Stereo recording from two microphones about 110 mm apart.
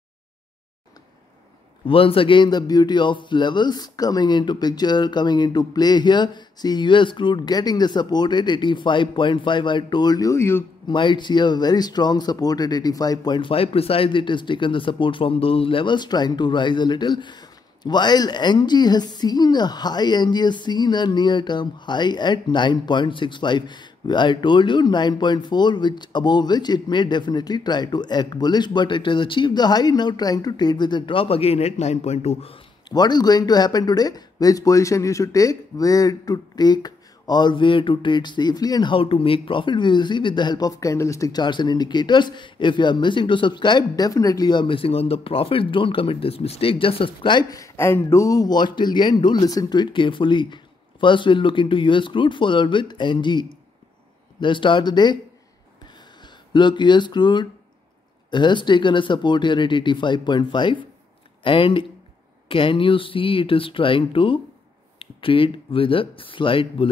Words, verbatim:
Once again, the beauty of levels coming into picture, coming into play here. See, U S crude getting the support at eighty-five point five. I told you, you might see a very strong support at eighty-five point five. Precisely, it has taken the support from those levels, trying to rise a little. While N G has seen a high, N G has seen a near-term high at nine point six five. I told you nine point four, which above which it may definitely try to act bullish, but it has achieved the high, now trying to trade with a drop again at nine point two. What is going to happen today? Which position you should take, where to take or where to trade safely, and how to make profit, we will see with the help of candlestick charts and indicators. If you are missing to subscribe, definitely you are missing on the profits. Don't commit this mistake. Just subscribe and do watch till the end. Do listen to it carefully. First, we'll look into U S crude, followed with N G. Let's start the day. Look, U S crude has taken a support here at eighty-five point five, and can you see it is trying to trade with a slight bullish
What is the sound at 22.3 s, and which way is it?
Speech, 45° left (ahead or behind).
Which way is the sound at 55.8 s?
40° left (ahead or behind).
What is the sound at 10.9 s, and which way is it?
Speech, 45° left (ahead or behind).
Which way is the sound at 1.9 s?
55° left (ahead or behind).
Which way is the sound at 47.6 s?
20° left (ahead or behind).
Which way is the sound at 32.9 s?
40° left (ahead or behind).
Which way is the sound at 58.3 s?
45° left (ahead or behind).